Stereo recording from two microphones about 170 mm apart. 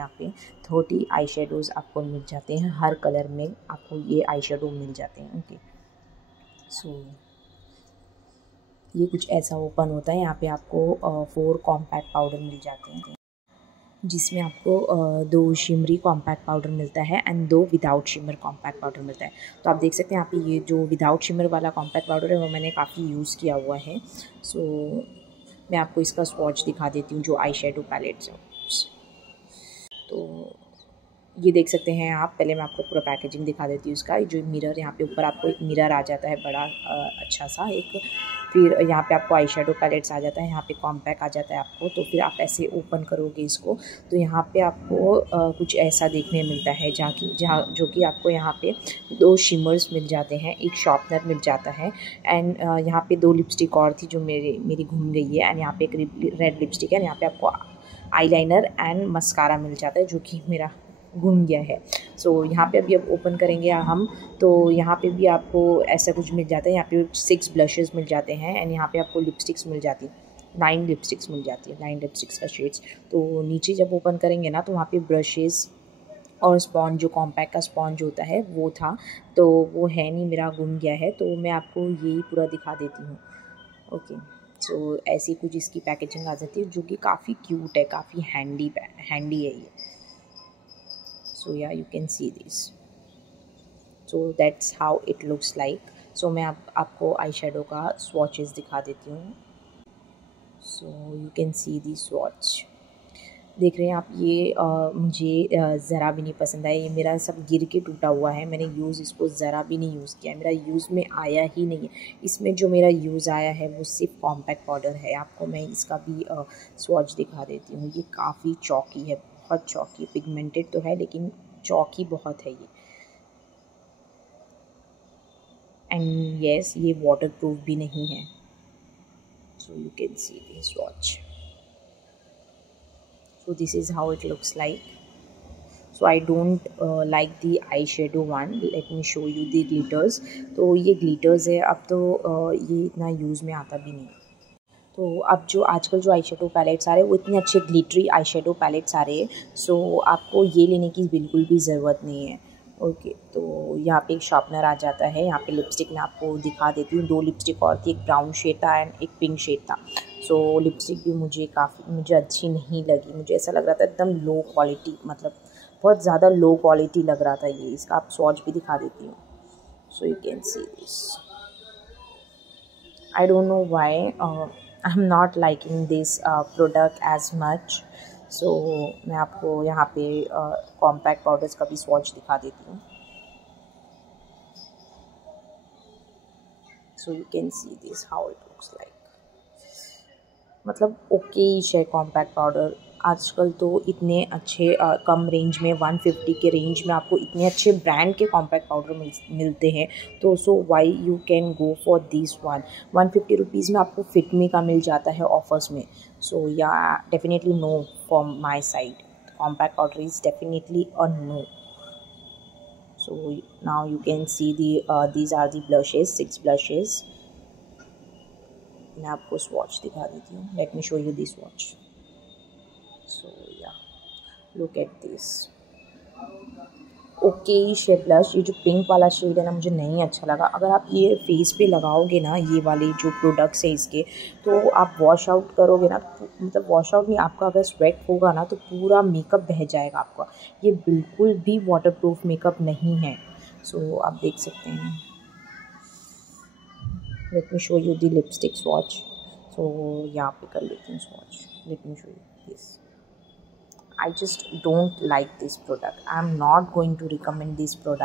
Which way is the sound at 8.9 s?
25° right (ahead or behind).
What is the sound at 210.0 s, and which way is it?
Speech, 25° right (ahead or behind).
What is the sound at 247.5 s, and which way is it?
A woman's voice, 25° right (ahead or behind).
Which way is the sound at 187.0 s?
15° right (ahead or behind).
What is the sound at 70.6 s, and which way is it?
Speech, 25° right (ahead or behind).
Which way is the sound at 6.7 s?
20° right (ahead or behind).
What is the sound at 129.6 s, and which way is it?
Speech, 25° right (ahead or behind).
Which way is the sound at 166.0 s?
15° right (ahead or behind).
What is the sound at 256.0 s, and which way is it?
Speech, centre (ahead or behind).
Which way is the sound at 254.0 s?
15° right (ahead or behind).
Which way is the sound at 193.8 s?
30° right (ahead or behind).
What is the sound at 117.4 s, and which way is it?
Speech, 25° right (ahead or behind).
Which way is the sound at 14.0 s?
35° right (ahead or behind).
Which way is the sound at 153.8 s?
20° right (ahead or behind).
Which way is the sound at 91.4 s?
25° right (ahead or behind).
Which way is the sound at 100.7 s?
25° right (ahead or behind).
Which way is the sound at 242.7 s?
25° right (ahead or behind).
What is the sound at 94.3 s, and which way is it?
A woman's voice, 30° right (ahead or behind).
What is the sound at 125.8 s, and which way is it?
Speech, 25° right (ahead or behind).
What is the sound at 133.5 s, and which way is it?
Speech, 25° right (ahead or behind).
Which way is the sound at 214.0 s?
25° right (ahead or behind).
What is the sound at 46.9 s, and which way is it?
Speech, 30° right (ahead or behind).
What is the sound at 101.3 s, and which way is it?
A woman's voice, 25° right (ahead or behind).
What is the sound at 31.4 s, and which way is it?
Speech, 30° right (ahead or behind).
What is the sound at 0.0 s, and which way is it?
Speech, 20° right (ahead or behind).